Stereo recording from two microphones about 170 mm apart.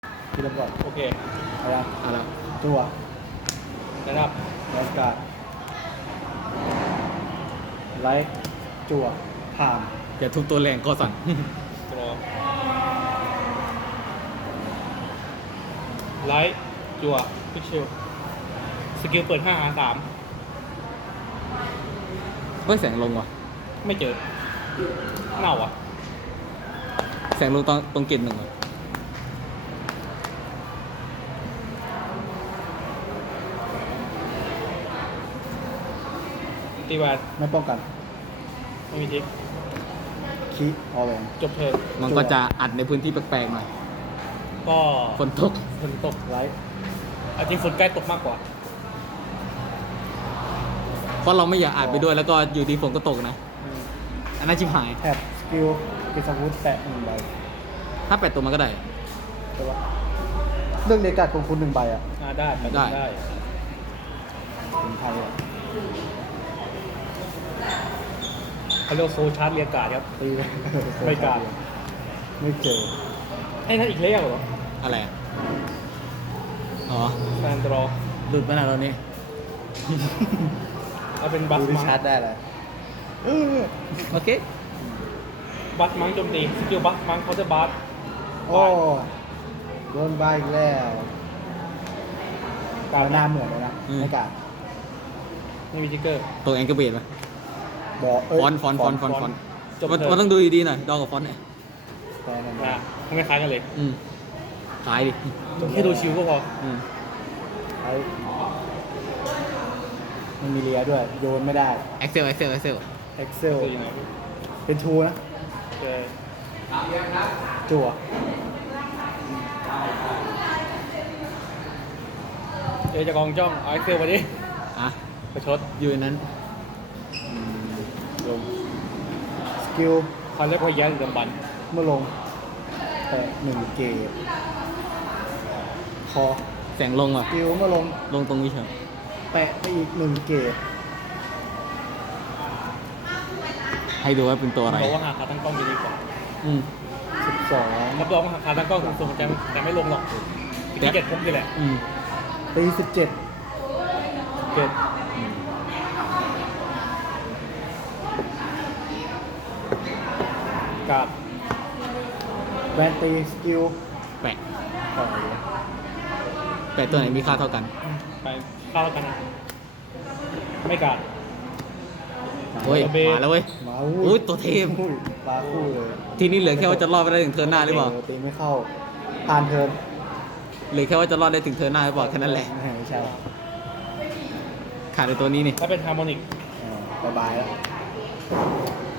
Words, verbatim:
ทีละก่อนโอเคอะไรอะไรตัวนะครับแอสการ์ดไลท์จั่วผ่านอย่าทุบตัวแรงก็สั่นกรอไลท์จั่วพิชเชลสกิลเปิดห้าหาสามเฮ้ยแสงลงว่ะไม่เจอเน่าอ่ะแสงลงตรงตรงเกตหนึ่งอ่ะตีบาทไม่ป้องกันไม่มีทิกคีออแวนจบเทิร์นมันก็จะอัดในพื้นที่แปลกๆหน่อยก็ฝนตกฝนตกไลท์อาจริงฝนใกล้ตกมากกว่าเพราะเราไม่อยากอัดไปด้วยแล้วก็อยู่ดีฝนก็ตกนะอันนั้นชิบหายแท็บสกิลกิจวุฒิแตะหนึ่งใบถ้าแปดตัวมันก็ได้แต่ว่าเรื่องในการของคุณหนึ่งใบอ่ะได้ได้ได้เป็นไทยอ่ะเขาเรียกโซชาร์จเรียกการ์ดครับตีไม่การไม่เจอไอ้นั่นอีกแล้วเหรออะไรอ๋อแซนดรอหลุดไปไหนตอนนี้เราเป็นบัตมังชาร์จได้เลยโอเคบัตมังโจมตีสกิลบัตมังเขาจะบัตโอ้โดนใบอีกแล้วการหน้าเหมือนเลยนะไม่การไม่มีทิกเกอร์ตัวแองเกิลเบดไหมฟอนฟอนฟอนฟอนฟอนมันต้องดูดีๆหน่อยดอกกับฟอนเนี่ยมันไม่คล้ายกันเลยอืมคล้ายดิแค่ดูชิวก็พออืมคล้ายมันมีเลียด้วยโยนไม่ได้ Excel Excel Excel Excel เป็นทูนะโอเคจั่วเดี๋ยวจะกองจ้องเอา Excel มาดิอ่ะไปชดอยู่ในนั้นลงสกิลเขาเรียกว่าย้ายเดิมบันเมื่อลงแต่หนึ่งเกตคอแสงลงอ่ะสกิลเมื่อลงลงตรงนี้เฉยแปะไปอีกหนึ่งเกตให้ดูว่าเป็นตัวอะไรบอกว่าหาขาตั้งกล้องดีกว่าอืมสิบสองรับรองว่าหาขาตั้งกล้องสูงๆแต่แต่ไม่ลงหรอกตีเจ็ดพุ่งเลยแหละอืมตีสิบเจ็ดเจ็ดกับแวนตีสกิลแปะแปะตัวไหนมีค่าเท่ากันไปค่าเท่ากันนะไม่กัดโอ้ยมาแล้วเว้ยโอ้ยตัวเทมปลาคู่เลยทีนี้เหลือแค่ว่าจะรอดไปได้ถึงเทิร์นหน้าหรือเปล่าตีไม่เข้าผ่านเทิร์นเหลือแค่ว่าจะรอดได้ถึงเทิร์นหน้าหรือเปล่าแค่นั้นแหละไม่ใช่ขาดในตัวนี้นี่ถ้าเป็นฮาร์โมนิกบายบายแล้ว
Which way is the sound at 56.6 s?
40° right (ahead or behind).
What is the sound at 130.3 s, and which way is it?
Speech, 30° left (ahead or behind).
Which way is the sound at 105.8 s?
30° left (ahead or behind).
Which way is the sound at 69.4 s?
35° left (ahead or behind).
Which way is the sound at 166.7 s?
40° right (ahead or behind).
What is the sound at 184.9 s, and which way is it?
Speech, 45° right (ahead or behind).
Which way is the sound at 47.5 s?
35° left (ahead or behind).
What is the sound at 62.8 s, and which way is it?
Speech, 40° right (ahead or behind).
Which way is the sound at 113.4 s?
45° right (ahead or behind).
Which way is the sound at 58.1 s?
40° right (ahead or behind).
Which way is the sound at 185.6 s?
35° left (ahead or behind).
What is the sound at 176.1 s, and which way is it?
A man's voice, 35° right (ahead or behind).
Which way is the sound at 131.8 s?
30° right (ahead or behind).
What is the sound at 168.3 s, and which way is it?
A man's voice, 40° left (ahead or behind).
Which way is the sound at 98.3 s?
35° right (ahead or behind).